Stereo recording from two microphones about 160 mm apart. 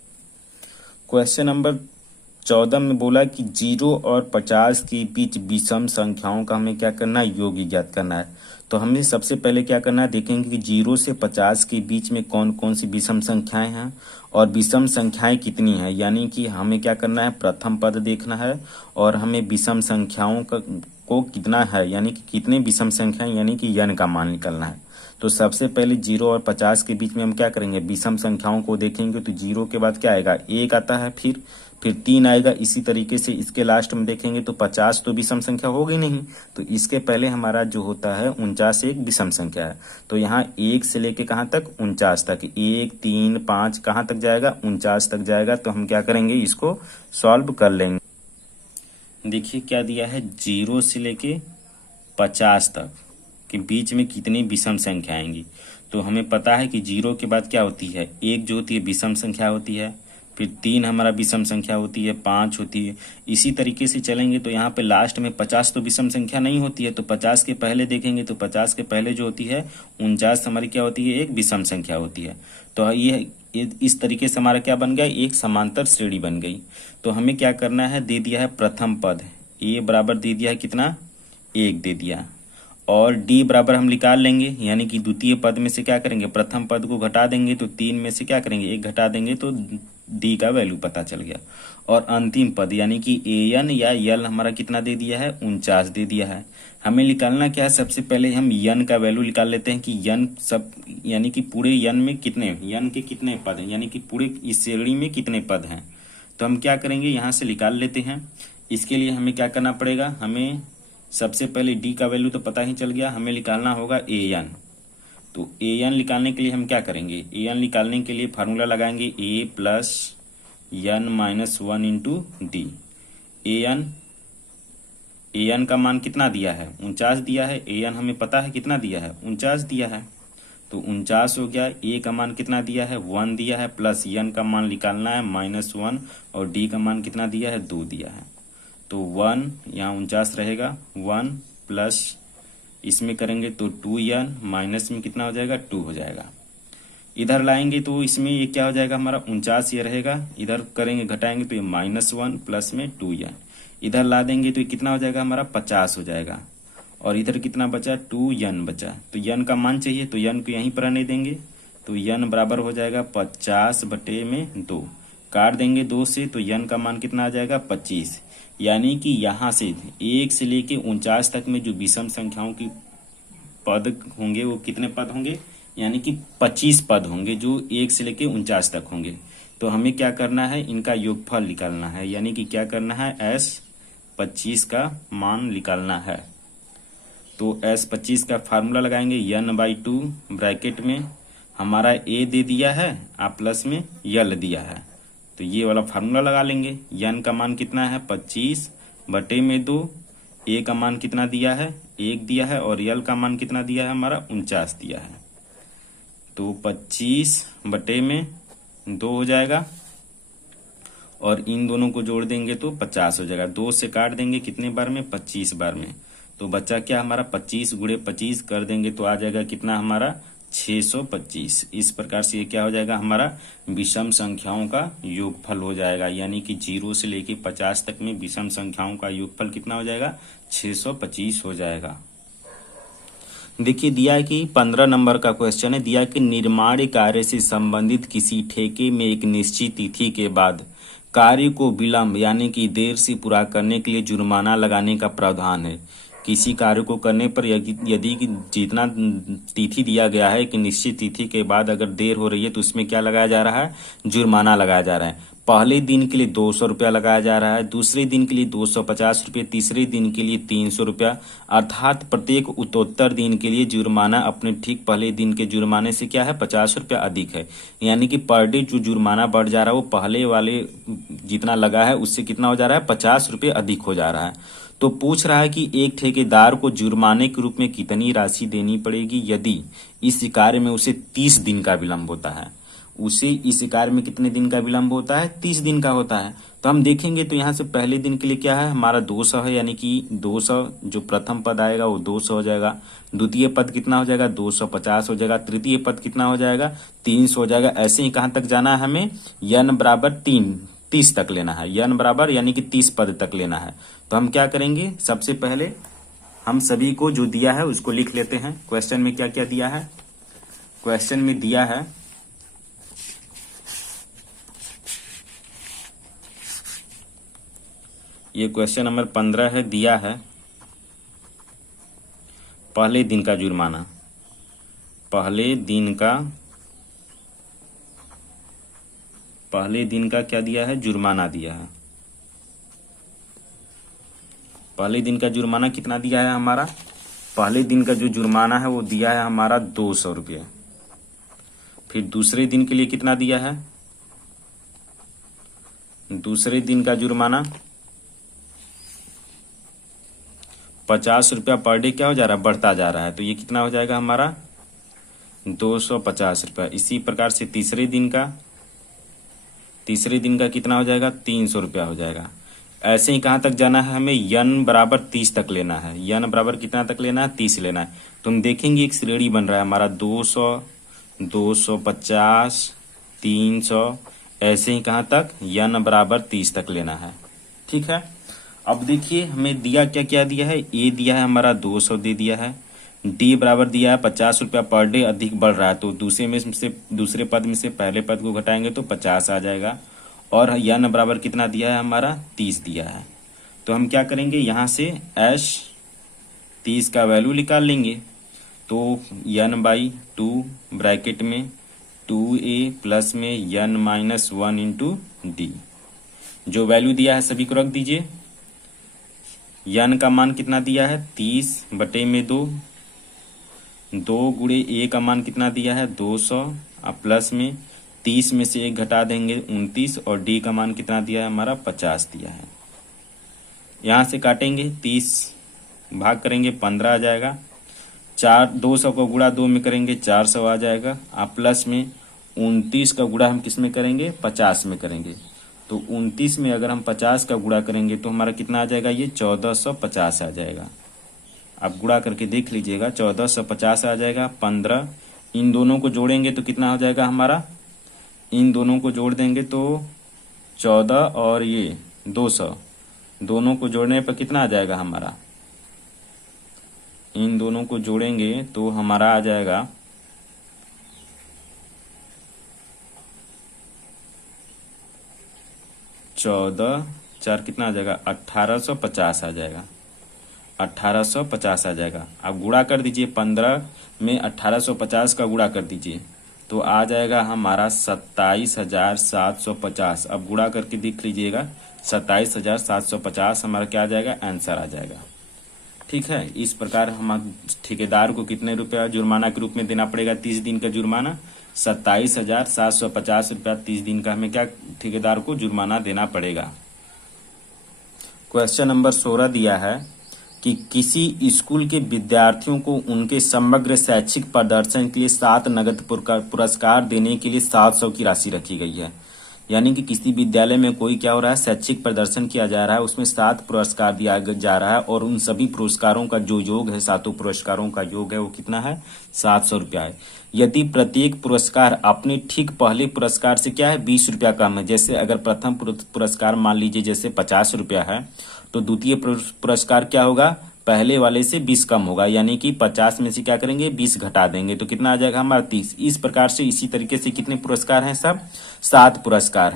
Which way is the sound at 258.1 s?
35° left (ahead or behind).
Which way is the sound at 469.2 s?
40° left (ahead or behind).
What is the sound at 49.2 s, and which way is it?
A man's voice, 35° left (ahead or behind).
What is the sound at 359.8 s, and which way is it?
A man's voice, 35° left (ahead or behind).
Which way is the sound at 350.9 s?
40° left (ahead or behind).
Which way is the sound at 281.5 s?
30° left (ahead or behind).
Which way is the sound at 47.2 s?
15° left (ahead or behind).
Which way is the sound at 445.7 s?
35° left (ahead or behind).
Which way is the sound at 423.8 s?
45° left (ahead or behind).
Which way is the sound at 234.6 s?
35° left (ahead or behind).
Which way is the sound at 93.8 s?
55° left (ahead or behind).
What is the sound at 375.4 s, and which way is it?
Speech, 40° left (ahead or behind).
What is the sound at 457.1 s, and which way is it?
Speech, 35° left (ahead or behind).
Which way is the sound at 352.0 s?
40° left (ahead or behind).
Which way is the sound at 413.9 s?
45° left (ahead or behind).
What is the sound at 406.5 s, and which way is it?
A man's voice, 40° left (ahead or behind).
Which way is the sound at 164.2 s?
50° left (ahead or behind).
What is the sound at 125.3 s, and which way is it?
Speech, 45° left (ahead or behind).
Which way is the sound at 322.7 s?
40° left (ahead or behind).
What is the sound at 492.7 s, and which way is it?
Speech, 40° left (ahead or behind).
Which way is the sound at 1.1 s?
25° left (ahead or behind).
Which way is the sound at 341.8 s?
30° left (ahead or behind).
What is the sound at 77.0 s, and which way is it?
Speech, 50° left (ahead or behind).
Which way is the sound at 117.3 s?
45° left (ahead or behind).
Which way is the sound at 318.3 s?
40° left (ahead or behind).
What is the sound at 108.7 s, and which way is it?
Speech, 40° left (ahead or behind).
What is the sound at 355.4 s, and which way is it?
A man's voice, 35° left (ahead or behind).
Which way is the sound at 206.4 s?
45° left (ahead or behind).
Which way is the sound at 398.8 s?
45° left (ahead or behind).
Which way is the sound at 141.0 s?
50° left (ahead or behind).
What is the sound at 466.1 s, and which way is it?
Speech, 40° left (ahead or behind).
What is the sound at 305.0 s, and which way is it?
Speech, 30° left (ahead or behind).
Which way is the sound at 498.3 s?
30° left (ahead or behind).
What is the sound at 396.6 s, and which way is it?
Speech, 45° left (ahead or behind).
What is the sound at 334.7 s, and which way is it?
A man's voice, 40° left (ahead or behind).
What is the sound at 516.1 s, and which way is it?
Speech, 30° left (ahead or behind).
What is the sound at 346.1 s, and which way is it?
Speech, 30° left (ahead or behind).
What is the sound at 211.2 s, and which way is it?
Speech, 50° left (ahead or behind).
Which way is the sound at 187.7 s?
45° left (ahead or behind).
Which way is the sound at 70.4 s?
50° left (ahead or behind).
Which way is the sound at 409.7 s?
45° left (ahead or behind).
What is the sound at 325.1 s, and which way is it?
Speech, 40° left (ahead or behind).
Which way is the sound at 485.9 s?
35° left (ahead or behind).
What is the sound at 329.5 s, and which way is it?
A man's voice, 55° left (ahead or behind).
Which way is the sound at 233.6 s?
35° left (ahead or behind).